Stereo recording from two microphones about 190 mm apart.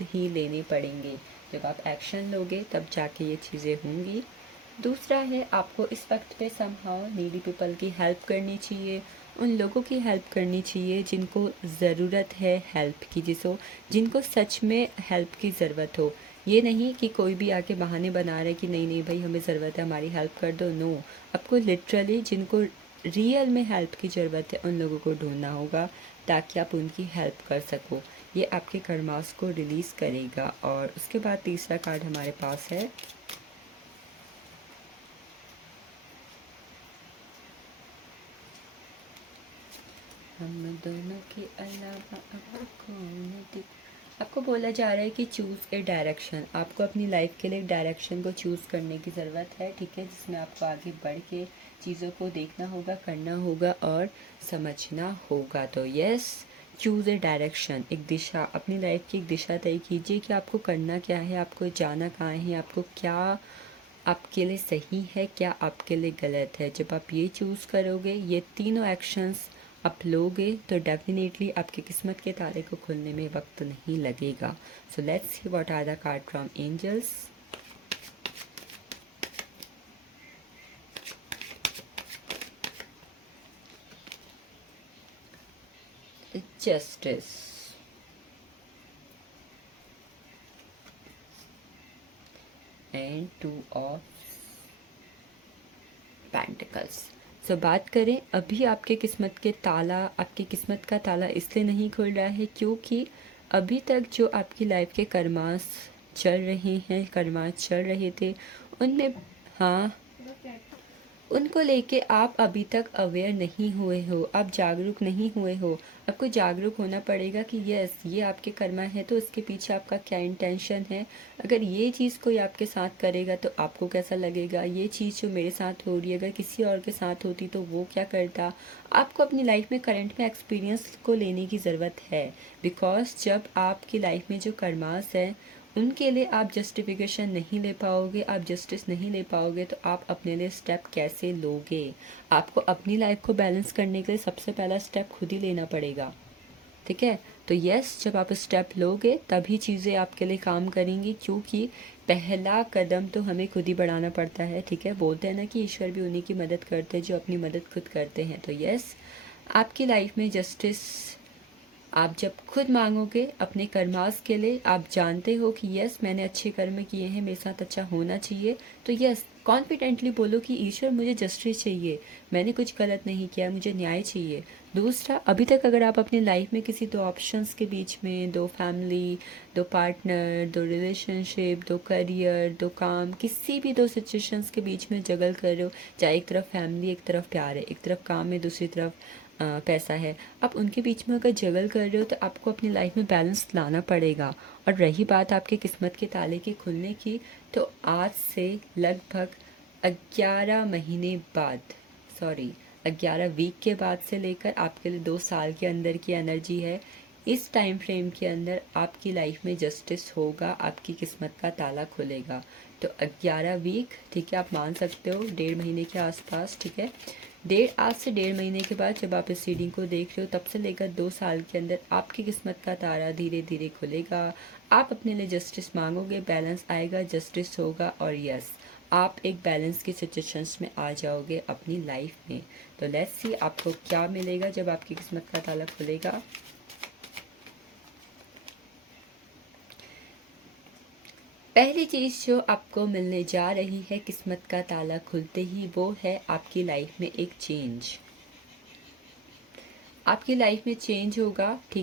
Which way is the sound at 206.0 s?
45° right (ahead or behind).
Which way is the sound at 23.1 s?
50° right (ahead or behind).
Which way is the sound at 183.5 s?
55° right (ahead or behind).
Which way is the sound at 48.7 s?
65° right (ahead or behind).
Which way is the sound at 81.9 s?
30° right (ahead or behind).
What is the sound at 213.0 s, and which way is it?
Speech, 55° right (ahead or behind).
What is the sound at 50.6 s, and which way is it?
Speech, 55° right (ahead or behind).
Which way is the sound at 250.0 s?
60° right (ahead or behind).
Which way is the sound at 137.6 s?
55° right (ahead or behind).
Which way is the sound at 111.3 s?
50° right (ahead or behind).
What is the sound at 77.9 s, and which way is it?
Shuffling cards, 35° right (ahead or behind).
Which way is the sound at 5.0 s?
65° right (ahead or behind).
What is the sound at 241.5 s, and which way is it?
Speech, 55° right (ahead or behind).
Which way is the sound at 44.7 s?
65° right (ahead or behind).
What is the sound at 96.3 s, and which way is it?
A woman's voice, 60° right (ahead or behind).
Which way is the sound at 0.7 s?
70° right (ahead or behind).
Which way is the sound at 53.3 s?
65° right (ahead or behind).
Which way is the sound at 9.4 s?
55° right (ahead or behind).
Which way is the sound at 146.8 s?
50° right (ahead or behind).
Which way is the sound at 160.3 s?
55° right (ahead or behind).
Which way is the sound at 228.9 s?
50° right (ahead or behind).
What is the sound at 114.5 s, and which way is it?
Speech, 45° right (ahead or behind).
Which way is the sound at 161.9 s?
55° right (ahead or behind).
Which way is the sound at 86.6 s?
60° right (ahead or behind).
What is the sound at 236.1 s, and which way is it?
Speech, 60° right (ahead or behind).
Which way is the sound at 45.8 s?
55° right (ahead or behind).